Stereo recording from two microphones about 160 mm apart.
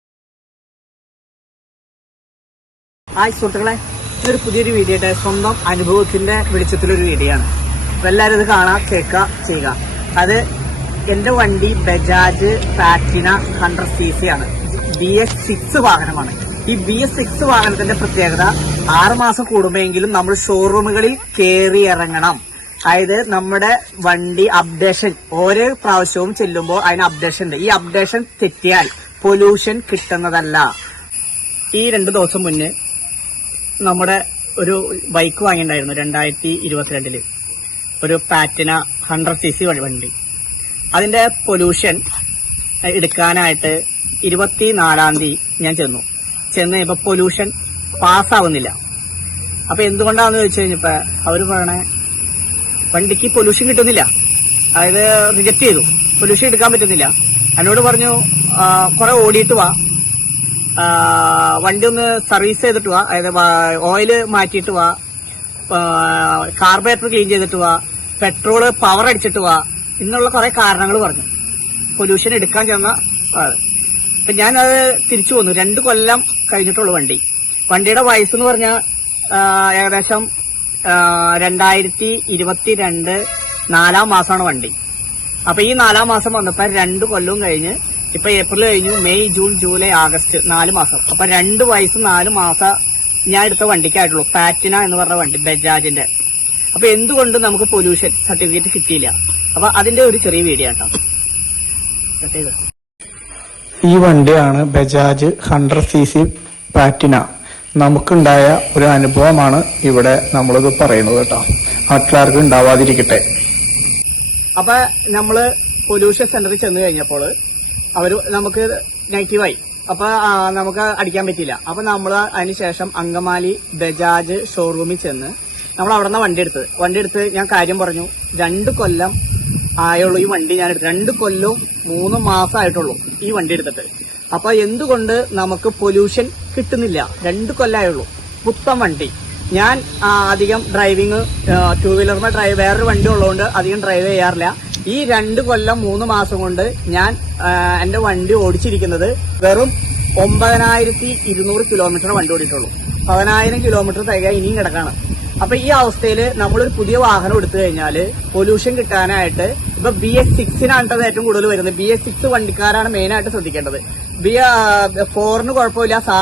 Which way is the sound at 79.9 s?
10° right (ahead or behind).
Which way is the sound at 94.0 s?
15° left (ahead or behind).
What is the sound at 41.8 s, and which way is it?
Speech, 15° left (ahead or behind).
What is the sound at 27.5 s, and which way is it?
Speech, 15° right (ahead or behind).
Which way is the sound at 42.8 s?
15° right (ahead or behind).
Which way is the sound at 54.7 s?
15° right (ahead or behind).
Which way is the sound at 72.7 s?
15° left (ahead or behind).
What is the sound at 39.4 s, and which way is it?
Speech, 20° left (ahead or behind).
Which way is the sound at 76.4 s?
15° right (ahead or behind).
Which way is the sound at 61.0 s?
10° right (ahead or behind).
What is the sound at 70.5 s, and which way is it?
Speech, 15° left (ahead or behind).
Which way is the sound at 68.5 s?
Centre (ahead or behind).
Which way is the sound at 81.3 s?
15° right (ahead or behind).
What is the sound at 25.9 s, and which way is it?
Speech, 15° right (ahead or behind).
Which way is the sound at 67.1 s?
15° right (ahead or behind).